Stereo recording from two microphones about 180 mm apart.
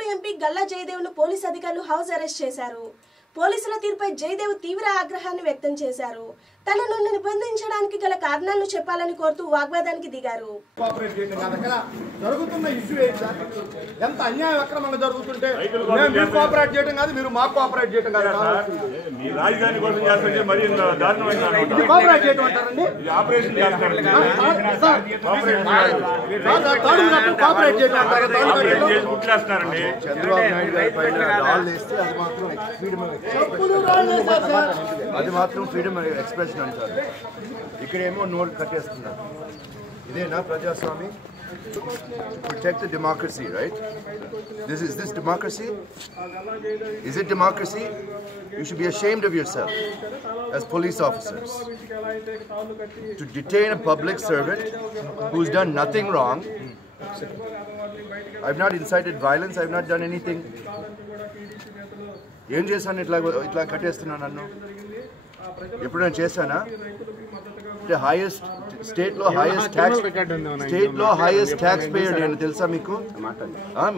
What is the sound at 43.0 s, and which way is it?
Speech, 15° right (ahead or behind).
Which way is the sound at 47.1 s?
Centre (ahead or behind).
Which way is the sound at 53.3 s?
5° right (ahead or behind).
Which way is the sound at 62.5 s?
10° right (ahead or behind).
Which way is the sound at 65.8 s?
5° right (ahead or behind).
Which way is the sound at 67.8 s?
5° right (ahead or behind).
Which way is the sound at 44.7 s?
5° left (ahead or behind).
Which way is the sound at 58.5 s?
15° right (ahead or behind).